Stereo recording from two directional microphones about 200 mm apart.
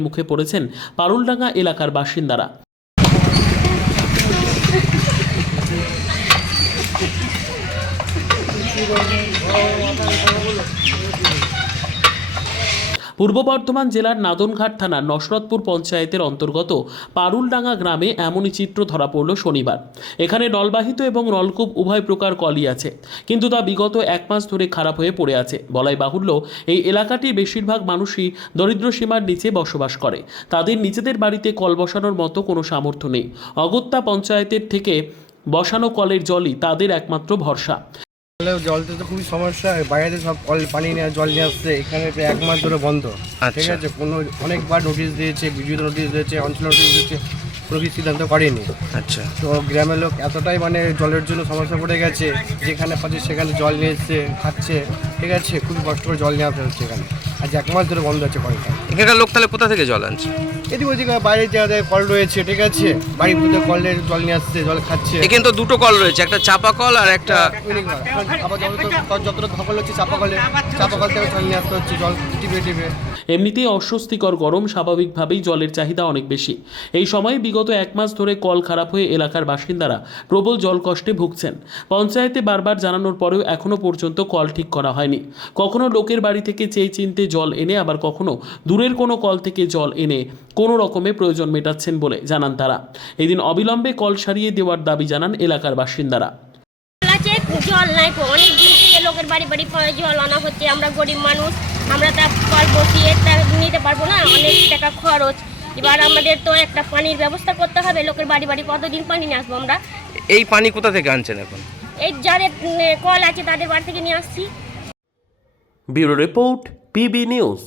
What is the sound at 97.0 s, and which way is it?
Vehicle, 30° right (ahead or behind).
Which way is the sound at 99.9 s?
30° right (ahead or behind).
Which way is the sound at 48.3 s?
5° right (ahead or behind).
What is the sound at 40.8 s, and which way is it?
Speech, 10° right (ahead or behind).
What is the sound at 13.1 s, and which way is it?
Speech, 20° left (ahead or behind).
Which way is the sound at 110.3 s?
5° right (ahead or behind).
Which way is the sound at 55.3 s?
5° right (ahead or behind).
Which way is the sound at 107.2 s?
35° right (ahead or behind).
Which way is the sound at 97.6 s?
30° right (ahead or behind).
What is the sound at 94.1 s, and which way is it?
Speech, 25° left (ahead or behind).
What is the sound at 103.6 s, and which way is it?
Speech, 30° right (ahead or behind).